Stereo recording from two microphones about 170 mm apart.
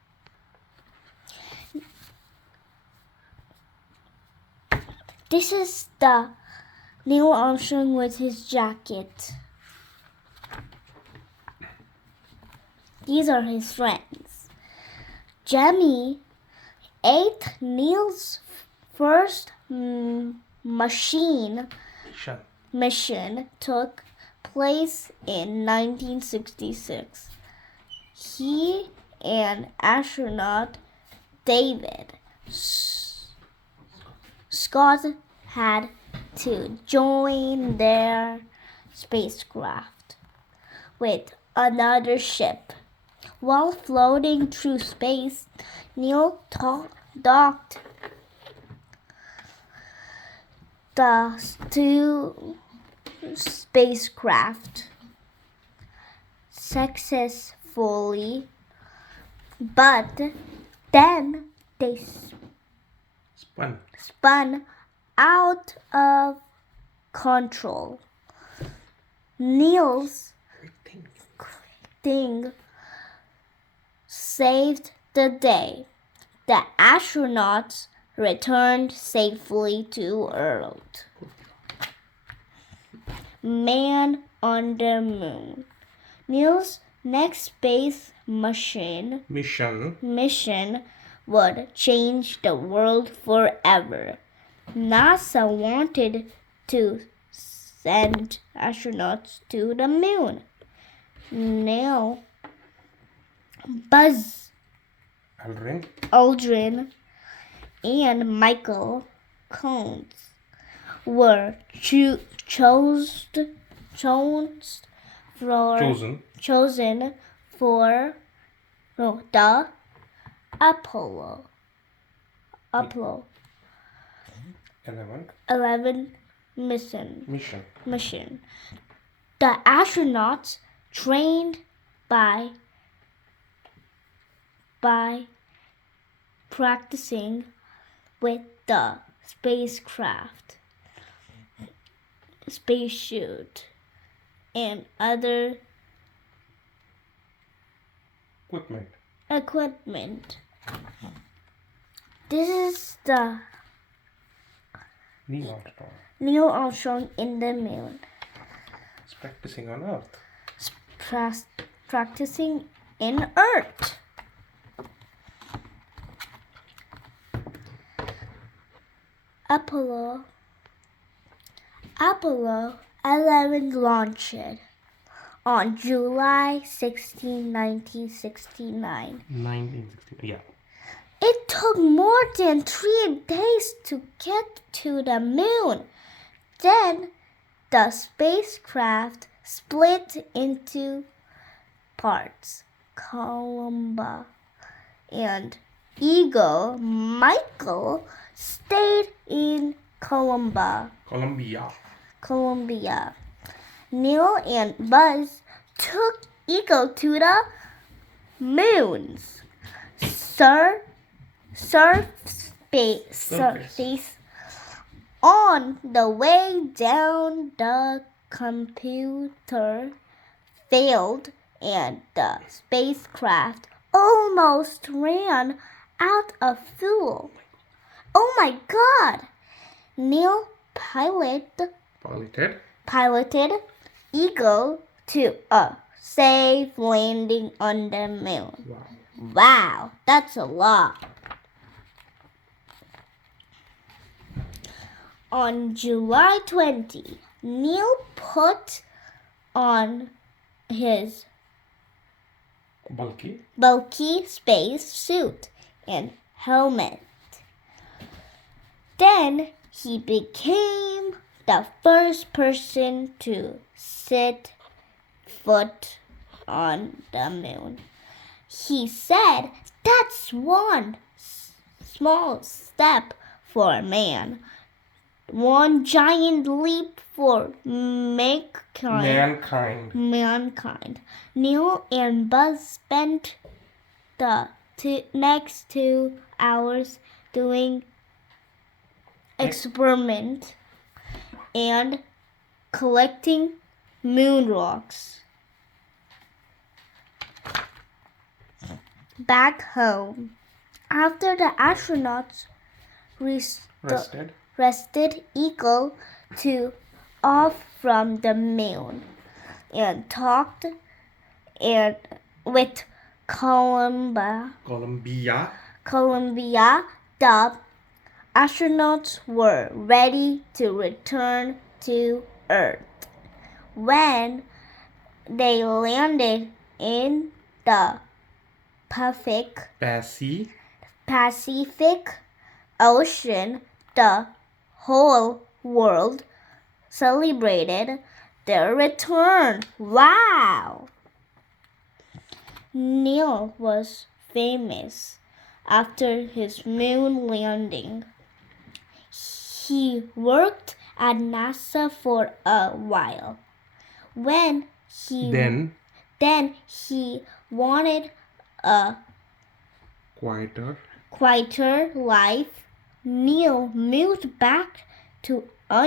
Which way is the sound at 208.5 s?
10° left (ahead or behind).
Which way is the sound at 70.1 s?
15° left (ahead or behind).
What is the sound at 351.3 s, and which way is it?
A woman's voice, 30° left (ahead or behind).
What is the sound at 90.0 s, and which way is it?
Speech, 45° left (ahead or behind).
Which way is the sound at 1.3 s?
35° left (ahead or behind).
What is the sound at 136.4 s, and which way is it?
A woman's voice, 40° left (ahead or behind).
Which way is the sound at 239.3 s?
20° left (ahead or behind).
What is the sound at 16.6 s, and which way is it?
Speech, 25° left (ahead or behind).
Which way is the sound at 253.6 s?
35° left (ahead or behind).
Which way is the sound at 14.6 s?
20° left (ahead or behind).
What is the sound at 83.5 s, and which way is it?
A woman's voice, 40° left (ahead or behind).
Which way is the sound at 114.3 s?
35° left (ahead or behind).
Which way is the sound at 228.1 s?
15° left (ahead or behind).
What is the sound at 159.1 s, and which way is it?
Speech, centre (ahead or behind).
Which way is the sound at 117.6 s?
75° left (ahead or behind).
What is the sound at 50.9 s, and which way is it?
Speech, 15° left (ahead or behind).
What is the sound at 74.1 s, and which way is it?
A woman's voice, 25° left (ahead or behind).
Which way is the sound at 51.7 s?
20° left (ahead or behind).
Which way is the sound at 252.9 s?
35° left (ahead or behind).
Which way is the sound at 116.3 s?
50° left (ahead or behind).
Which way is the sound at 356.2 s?
40° left (ahead or behind).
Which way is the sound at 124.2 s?
25° left (ahead or behind).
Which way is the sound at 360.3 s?
60° right (ahead or behind).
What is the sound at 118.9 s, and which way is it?
A woman's voice, 60° left (ahead or behind).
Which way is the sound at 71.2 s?
15° left (ahead or behind).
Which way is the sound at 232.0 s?
70° right (ahead or behind).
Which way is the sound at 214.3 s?
15° left (ahead or behind).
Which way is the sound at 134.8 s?
35° left (ahead or behind).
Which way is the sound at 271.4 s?
40° left (ahead or behind).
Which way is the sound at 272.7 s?
35° left (ahead or behind).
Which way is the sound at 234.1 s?
10° left (ahead or behind).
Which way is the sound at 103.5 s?
45° left (ahead or behind).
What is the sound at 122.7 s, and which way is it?
Speech, 40° left (ahead or behind).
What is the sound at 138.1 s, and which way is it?
A woman's voice, 35° left (ahead or behind).